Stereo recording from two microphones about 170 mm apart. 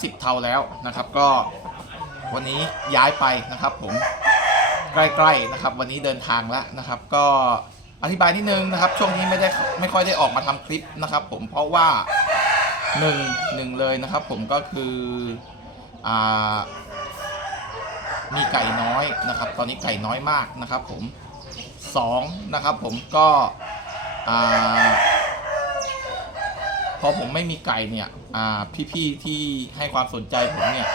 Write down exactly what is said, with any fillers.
สิบเท่าแล้วนะครับก็วันนี้ย้ายไปนะครับผมใกล้ๆนะครับวันนี้เดินทางแล้วนะครับก็อธิบายนิดนึงนะครับช่วงนี้ไม่ได้ไม่ค่อยได้ออกมาทำคลิปนะครับผมเพราะว่าหนึ่งหนึ่งเลยนะครับผมก็คืออ่ามีไก่น้อยนะครับตอนนี้ไก่น้อยมากนะครับผมสองนะครับผมก็อ่าพอผมไม่มีไก่เนี่ยพี่ๆที่ให้ความสนใจผมเนี่ย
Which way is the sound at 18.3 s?
25° left (ahead or behind).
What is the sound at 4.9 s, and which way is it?
A man's voice, 25° left (ahead or behind).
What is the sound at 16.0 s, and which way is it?
Speech, 25° left (ahead or behind).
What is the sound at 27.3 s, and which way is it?
Speech, 25° left (ahead or behind).